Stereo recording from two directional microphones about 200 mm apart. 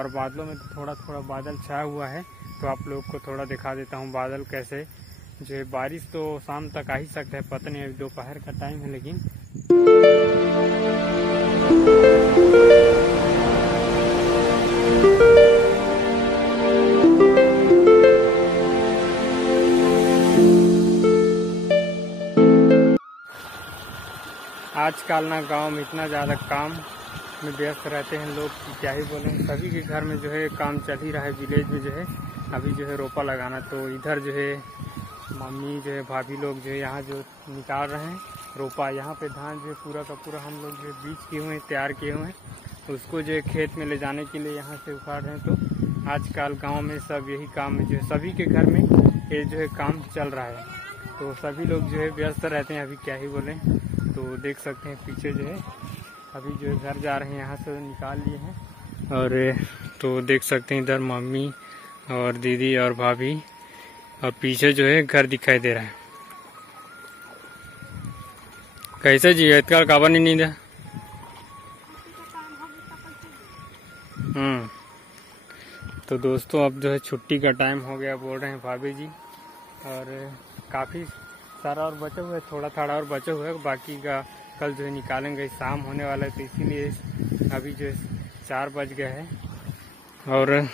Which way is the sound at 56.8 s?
10° right (ahead or behind).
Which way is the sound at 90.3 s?
10° left (ahead or behind).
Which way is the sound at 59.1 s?
5° left (ahead or behind).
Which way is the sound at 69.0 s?
Centre (ahead or behind).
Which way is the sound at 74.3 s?
Centre (ahead or behind).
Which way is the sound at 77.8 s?
Centre (ahead or behind).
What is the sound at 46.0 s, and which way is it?
Speech, centre (ahead or behind).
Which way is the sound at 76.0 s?
Centre (ahead or behind).